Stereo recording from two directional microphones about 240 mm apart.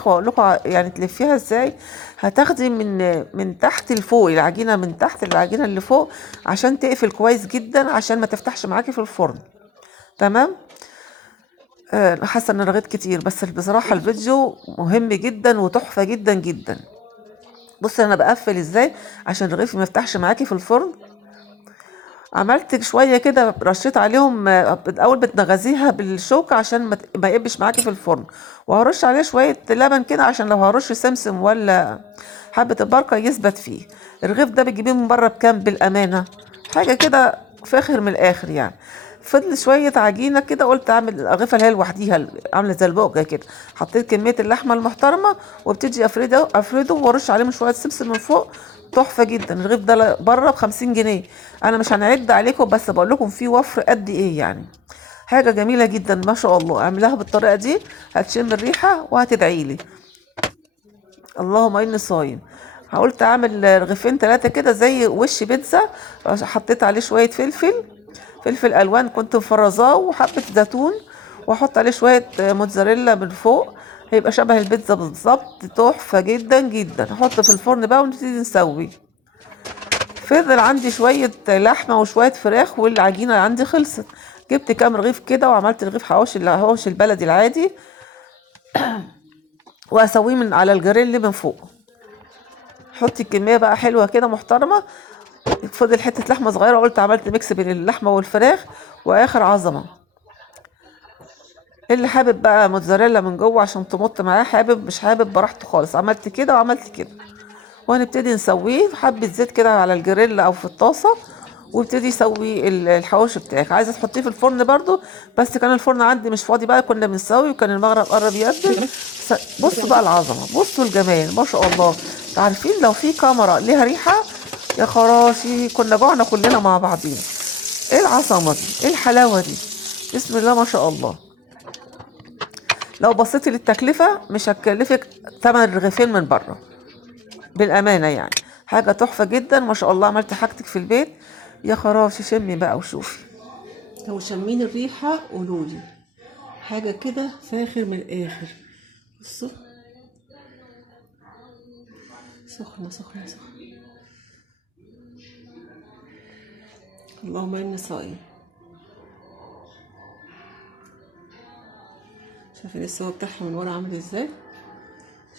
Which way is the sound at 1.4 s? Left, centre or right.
Centre.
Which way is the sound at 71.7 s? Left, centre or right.
Centre.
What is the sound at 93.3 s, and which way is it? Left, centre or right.
Speech, centre.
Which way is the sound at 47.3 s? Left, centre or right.
Centre.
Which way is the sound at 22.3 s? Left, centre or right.
Centre.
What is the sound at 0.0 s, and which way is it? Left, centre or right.
A woman's voice, centre.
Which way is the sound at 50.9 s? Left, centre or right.
Centre.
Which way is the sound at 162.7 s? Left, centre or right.
Right.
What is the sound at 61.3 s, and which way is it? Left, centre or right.
Speech, centre.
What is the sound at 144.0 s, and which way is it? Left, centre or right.
Speech, centre.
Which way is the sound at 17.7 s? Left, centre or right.
Centre.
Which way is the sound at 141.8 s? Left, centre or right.
Centre.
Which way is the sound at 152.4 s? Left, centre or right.
Right.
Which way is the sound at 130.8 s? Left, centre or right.
Left.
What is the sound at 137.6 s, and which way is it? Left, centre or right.
Speech, centre.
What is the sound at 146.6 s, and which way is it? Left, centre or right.
Speech, right.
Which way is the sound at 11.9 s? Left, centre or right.
Centre.